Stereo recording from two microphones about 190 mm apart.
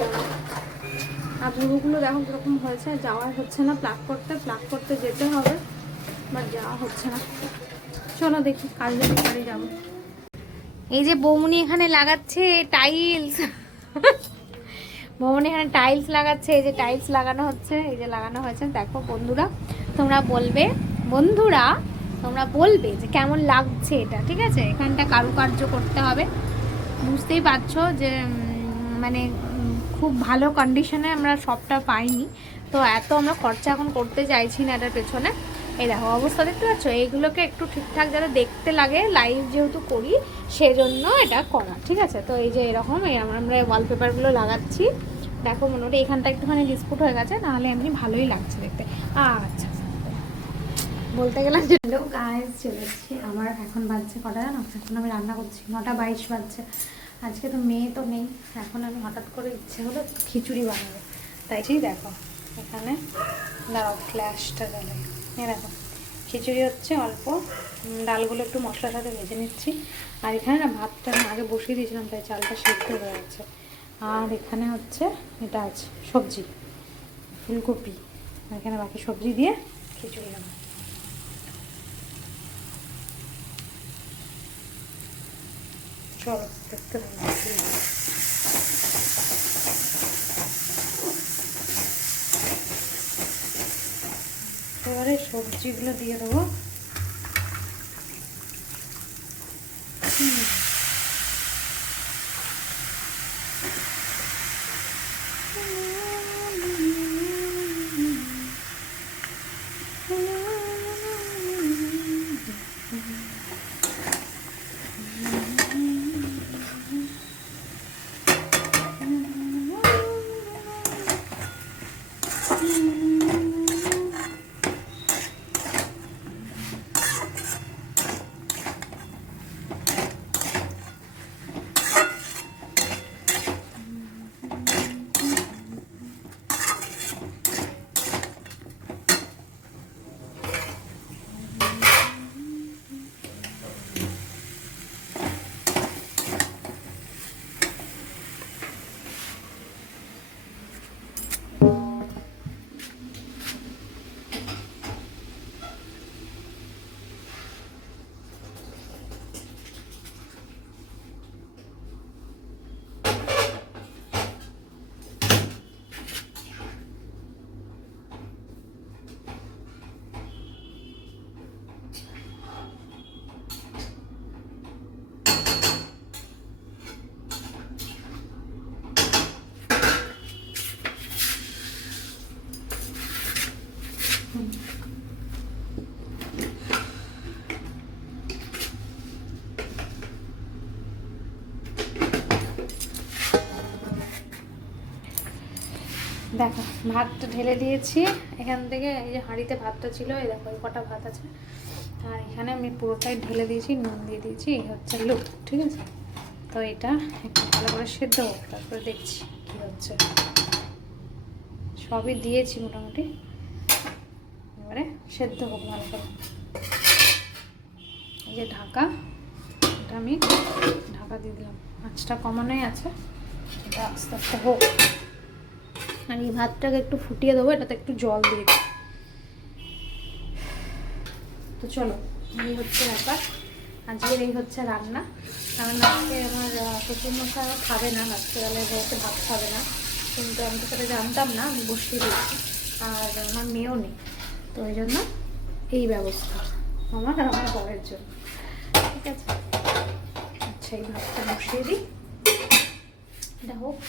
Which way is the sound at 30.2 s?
Centre (ahead or behind).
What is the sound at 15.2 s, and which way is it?
A woman's voice, centre (ahead or behind).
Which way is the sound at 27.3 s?
Centre (ahead or behind).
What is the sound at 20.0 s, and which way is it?
A woman's voice, centre (ahead or behind).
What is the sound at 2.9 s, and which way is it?
Speech, 15° right (ahead or behind).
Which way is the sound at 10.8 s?
15° right (ahead or behind).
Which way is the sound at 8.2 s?
5° right (ahead or behind).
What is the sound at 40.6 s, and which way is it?
A woman's voice, 30° right (ahead or behind).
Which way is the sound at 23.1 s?
5° right (ahead or behind).